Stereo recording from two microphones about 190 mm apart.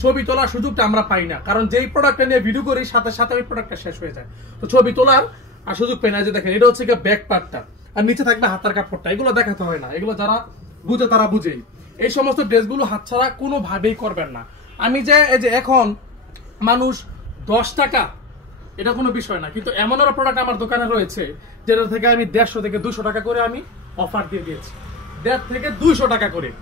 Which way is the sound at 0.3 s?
20° right (ahead or behind).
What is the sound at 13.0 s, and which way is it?
Speech, 25° right (ahead or behind).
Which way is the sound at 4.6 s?
10° right (ahead or behind).